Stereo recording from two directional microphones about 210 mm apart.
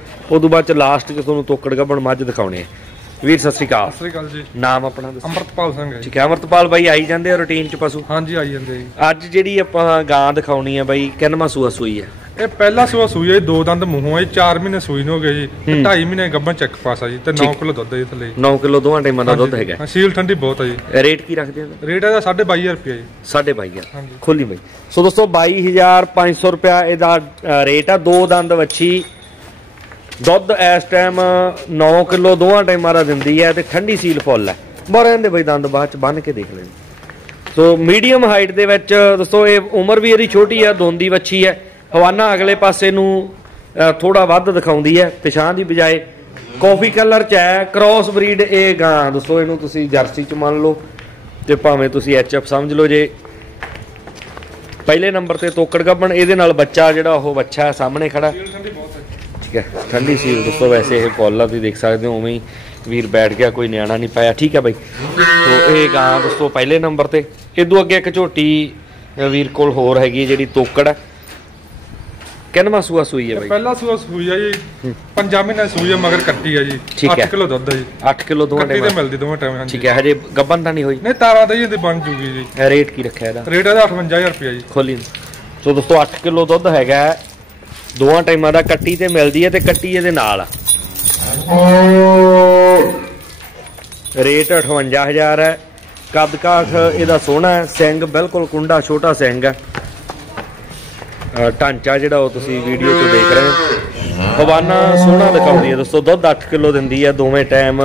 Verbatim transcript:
उस बाद लास्ट च तुहानूं तोकड़ गब्बण मझ दिखाउने वीर सत श्री अकाल। सत श्री अकाल जी। नाम अपना अमृतपाल सिंह है। ठीक है अमृतपाल भाई आई जाते रूटीन च पशु? हाँ जी आई जाते। अज जी आपां गां दिखाउणी है बई किन्नवां सूआ सूई है? ये पहला सूआ सूई है, दो दंद मूहों है, चार महीने सूई हो गए जी, ढाई महीने गब्बन चेक पास है जी, ते नौ किलो दुध है थले। नौ किलो दोवां टाइमां दा दुध हैगा। सील ठंडी बहुत है जी। रेट की रखदे हो? रेट है साढ़े बाई हजार रुपया जी। साढ़े बाई हजार खोली बई। सो दोस्तों बाई हजार पाँच सौ रुपया इहदा रेट है। दो दंद वच्छी दुध इस टाइम नौ किलो दोवां टाइमां दा दिंदी है ते ठंडी सील फुल है। बहुत रहंदे बई दंद बाद च बन के देख लें। सो मीडियम हाइट दे विच दोस्तों ये उम्र भी इहदी छोटी है, दोंदी वच्छी है। हवाना अगले पासे नूं थोड़ा वध दिखाउंदी है पिछां दी बजाए। कॉफी कलर च है, क्रॉस ब्रीड ये गां दोस्तों, इहनूं तुसीं जर्सी च मान लो ते भावें तुसीं एच एफ समझ लो जे। पहले नंबर ते तोकड़ गब्बण, इहदे नाल बच्चा जिहड़ा ओह बच्चा है सामने खड़ा। ठीक है ठंडी सील दोस्तों, वैसे ये फुल तुसीं देख सकदे हो, उवें ही वीर बैठ गया, कोई न्याणा नहीं पाया। ठीक है बई। तो ये गां दोस्तों पहले नंबर ते। इदों अगे एक झोटी वीर कोल होर हैगी जिहड़ी तोकड़ है। किन्नवां सूआ सूई है? पहला सूआ सूई है जी, पंजा महीने सूई है, मगर कट्टी है जी। ठीक है आठ किलो दुध है जी। आठ किलो दोवां टाइम मिलदी दोवां टाइम। ठीक है हजे गब्बन तां नहीं होई? नहीं तारा दा जी बन जूगी जी। रेट की रखिया इहदा? रेट इहदा अठवंजा हजार रुपया जी। खोली। सो दोस्तों आठ किलो दुध हैगा, दोवां टाइमां दा, कट्टी ते मिलदी है ते कट्टी इहदे नाल। रेट अठवंजा हजार है। कद काठ इहदा सोहना है, सिंग बिल्कुल कुंडा छोटा सिंग है। ढांचा जिहड़ा ओह तुसीं वीडियो च देख रहे हो। हवाना सोहना दिखाउंदी है दोस्तों। दुध अठ किलो दिंदी है दोवें टाइम।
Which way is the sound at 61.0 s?
5° left (ahead or behind).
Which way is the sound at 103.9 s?
30° left (ahead or behind).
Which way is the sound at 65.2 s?
55° right (ahead or behind).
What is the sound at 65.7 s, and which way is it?
Speech, 5° right (ahead or behind).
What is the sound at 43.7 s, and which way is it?
A man's voice, 5° left (ahead or behind).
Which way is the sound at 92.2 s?
20° left (ahead or behind).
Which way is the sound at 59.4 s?
10° left (ahead or behind).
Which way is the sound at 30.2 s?
10° left (ahead or behind).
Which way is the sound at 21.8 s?
5° left (ahead or behind).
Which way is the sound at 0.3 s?
5° left (ahead or behind).